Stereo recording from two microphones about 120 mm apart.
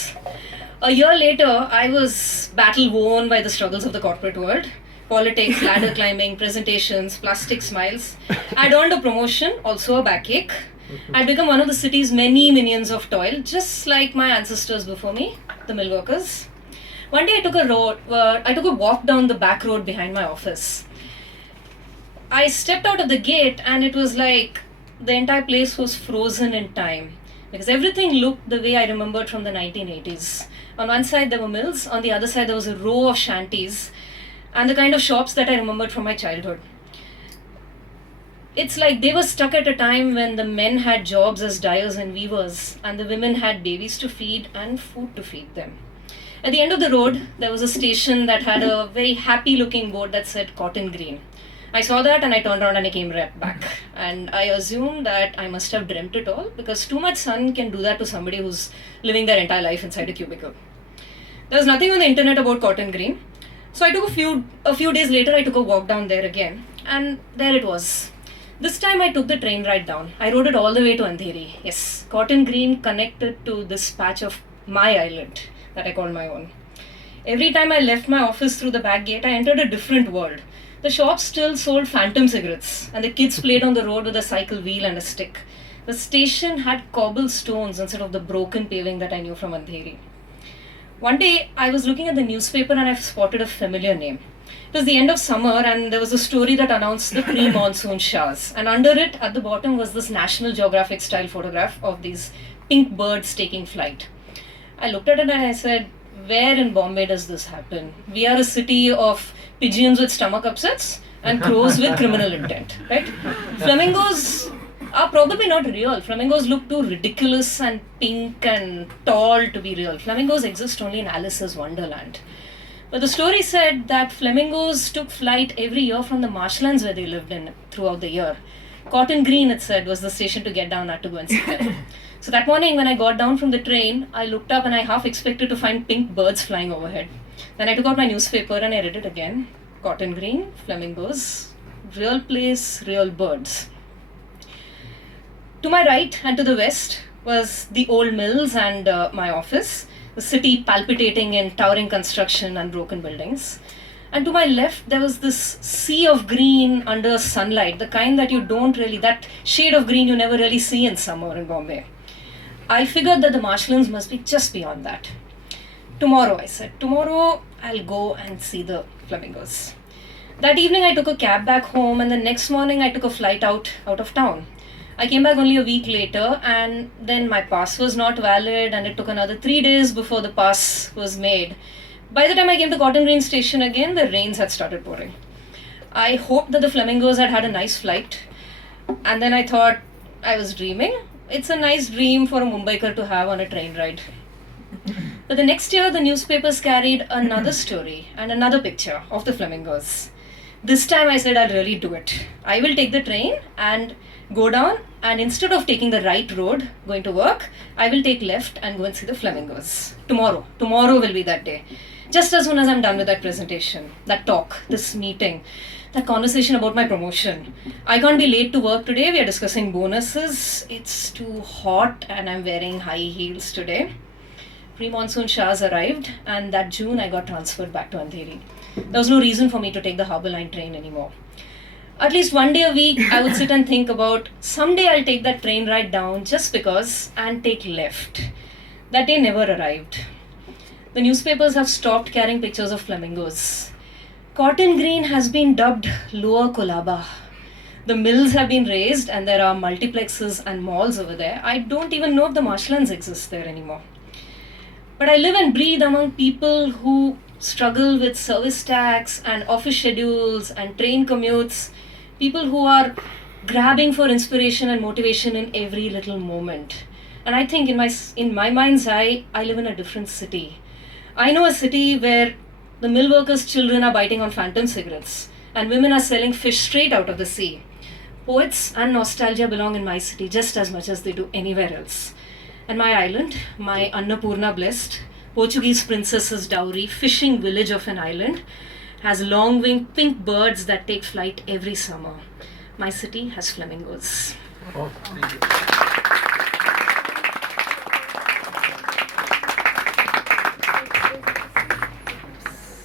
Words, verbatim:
A year later, I was battle-worn by the struggles of the corporate world. Politics, ladder climbing, presentations, plastic smiles. I'd earned a promotion, also a backache. I'd become one of the city's many minions of toil, just like my ancestors before me, the mill workers. One day I took a road, uh, I took a walk down the back road behind my office. I stepped out of the gate and it was like the entire place was frozen in time, because everything looked the way I remembered from the nineteen eighties. On one side there were mills, on the other side there was a row of shanties and the kind of shops that I remembered from my childhood. It's like they were stuck at a time when the men had jobs as dyers and weavers and the women had babies to feed and food to feed them. At the end of the road, there was a station that had a very happy looking board that said Cotton Green. I saw that and I turned around and I came right back. And I assumed that I must have dreamt it all, because too much sun can do that to somebody who's living their entire life inside a cubicle. There was nothing on the internet about Cotton Green. So I took a few, a few days later, I took a walk down there again. And there it was. This time I took the train ride down. I rode it all the way to Andheri. Yes, Cotton Green connected to this patch of my island that I called my own. Every time I left my office through the back gate, I entered a different world. The shops still sold phantom cigarettes and the kids played on the road with a cycle wheel and a stick. The station had cobblestones instead of the broken paving that I knew from Andheri. One day I was looking at the newspaper and I spotted a familiar name. It was the end of summer and there was a story that announced the pre-monsoon showers. And under it, at the bottom, was this National Geographic style photograph of these pink birds taking flight. I looked at it and I said, where in Bombay does this happen? We are a city of pigeons with stomach upsets and crows with criminal intent, right? Flamingos are probably not real. Flamingos look too ridiculous and pink and tall to be real. Flamingos exist only in Alice's Wonderland. But the story said that flamingos took flight every year from the marshlands where they lived in throughout the year. Cotton Green, it said, was the station to get down at to go and see them. So that morning when I got down from the train, I looked up and I half expected to find pink birds flying overhead. Then I took out my newspaper and I read it again. Cotton Green, flamingos, real place, real birds. To my right and to the west was the old mills and uh, my office. The city palpitating in towering construction and broken buildings. And to my left, there was this sea of green under sunlight, the kind that you don't really, that shade of green you never really see in summer in Bombay. I figured that the Marshlands must be just beyond that. Tomorrow, I said. Tomorrow, I'll go and see the flamingos. That evening, I took a cab back home, and the next morning, I took a flight out, out of town. I came back only a week later, and then my pass was not valid, and it took another three days before the pass was made. By the time I came to Cotton Green Station again, the rains had started pouring. I hoped that the flamingos had had a nice flight, and then I thought I was dreaming. It's a nice dream for a Mumbaikar to have on a train ride. But the next year, the newspapers carried another story and another picture of the flamingos. This time I said I'll really do it. I will take the train and go down, and instead of taking the right road going to work, I will take left and go and see the flamingos. Tomorrow. Tomorrow will be that day. Just as soon as I'm done with that presentation, that talk, this meeting, that conversation about my promotion. I can't be late to work today. We are discussing bonuses. It's too hot and I'm wearing high heels today. Pre-monsoon showers arrived, and that June I got transferred back to Andheri. There was no reason for me to take the Harbour Line train anymore. At least one day a week, I would sit and think about, someday I'll take that train ride down just because and take left. That day never arrived. The newspapers have stopped carrying pictures of flamingos. Cotton Green has been dubbed Lower Colaba. The mills have been raised and there are multiplexes and malls over there. I don't even know if the Marshlands exist there anymore. But I live and breathe among people who struggle with service tax and office schedules and train commutes. People who are grabbing for inspiration and motivation in every little moment. And I think in my in my mind's eye, I live in a different city. I know a city where the mill workers' children are biting on phantom cigarettes and women are selling fish straight out of the sea. Poets and nostalgia belong in my city just as much as they do anywhere else. And my island, my Annapurna blessed, Portuguese princess's dowry, fishing village of an island, has long-winged pink birds that take flight every summer. My city has flamingos. Oh, thank you.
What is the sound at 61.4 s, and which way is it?
A woman's voice, 55° left (ahead or behind).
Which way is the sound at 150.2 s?
60° left (ahead or behind).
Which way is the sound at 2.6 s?
60° left (ahead or behind).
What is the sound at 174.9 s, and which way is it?
Speech, 55° left (ahead or behind).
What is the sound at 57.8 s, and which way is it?
A woman's voice, 60° left (ahead or behind).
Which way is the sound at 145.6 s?
55° left (ahead or behind).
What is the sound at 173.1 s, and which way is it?
Speech, 60° left (ahead or behind).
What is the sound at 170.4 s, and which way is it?
Speech, 60° left (ahead or behind).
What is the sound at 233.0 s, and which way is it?
Speech, 60° left (ahead or behind).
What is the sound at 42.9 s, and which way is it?
A woman's voice, 55° left (ahead or behind).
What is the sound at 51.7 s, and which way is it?
A woman's voice, 50° left (ahead or behind).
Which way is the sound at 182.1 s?
55° left (ahead or behind).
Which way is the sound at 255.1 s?
60° left (ahead or behind).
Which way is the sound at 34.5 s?
55° left (ahead or behind).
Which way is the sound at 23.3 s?
55° left (ahead or behind).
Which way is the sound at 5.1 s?
60° left (ahead or behind).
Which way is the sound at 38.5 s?
55° left (ahead or behind).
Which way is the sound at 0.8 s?
60° left (ahead or behind).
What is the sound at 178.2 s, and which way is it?
Speech, 55° left (ahead or behind).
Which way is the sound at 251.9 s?
60° left (ahead or behind).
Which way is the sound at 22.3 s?
55° left (ahead or behind).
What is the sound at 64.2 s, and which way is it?
A woman's voice, 60° left (ahead or behind).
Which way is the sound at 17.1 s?
60° left (ahead or behind).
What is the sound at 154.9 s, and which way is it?
A woman's voice, 55° left (ahead or behind).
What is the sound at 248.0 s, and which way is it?
Speech, 55° left (ahead or behind).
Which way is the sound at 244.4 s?
65° left (ahead or behind).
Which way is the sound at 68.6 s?
60° left (ahead or behind).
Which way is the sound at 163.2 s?
60° left (ahead or behind).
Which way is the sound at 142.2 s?
60° left (ahead or behind).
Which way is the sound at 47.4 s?
60° left (ahead or behind).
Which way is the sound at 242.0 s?
60° left (ahead or behind).